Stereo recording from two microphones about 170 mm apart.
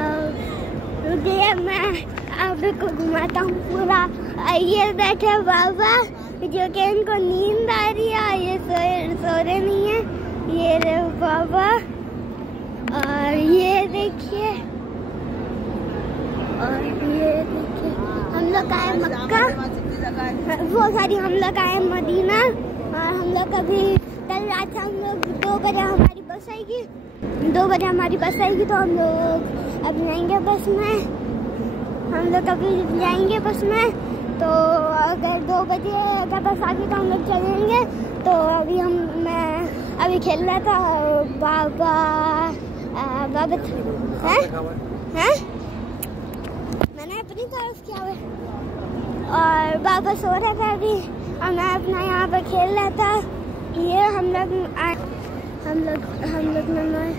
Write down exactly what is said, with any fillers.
रुकिए मैं आप लोग को घुमाता हूँ पूरा। ये बैठे बाबा जो कि इनको नींद आ रही है, ये सो सो रहे नहीं है। ये रहे बाबा और ये देखिए और ये देखिए हम लोग आए मक्का, वो सारी हम लोग आए मदीना। और हम लोग अभी कल रात हम लोग दो बजे हमारी बस आएगी, दो बजे हमारी बस आएगी तो हम लोग अब जाएंगे बस में। हम लोग अभी जाएंगे बस में, तो अगर दो बजे अगर बस आ गई तो हम लोग चलेंगे। तो अभी हम मैं अभी खेल रहा था बाबा आ, बाबा हैं हैं मैंने अपनी तरफ किया हुआ और बाबा सो रहा था अभी और मैं अपना यहाँ पर खेल रहा था। ये हम लोग हम लोग हम लोग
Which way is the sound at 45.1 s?
Centre (ahead or behind).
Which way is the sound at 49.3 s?
10° left (ahead or behind).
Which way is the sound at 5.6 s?
20° left (ahead or behind).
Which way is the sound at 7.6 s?
Centre (ahead or behind).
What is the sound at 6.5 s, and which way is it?
Child singing, 5° left (ahead or behind).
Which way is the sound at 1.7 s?
5° left (ahead or behind).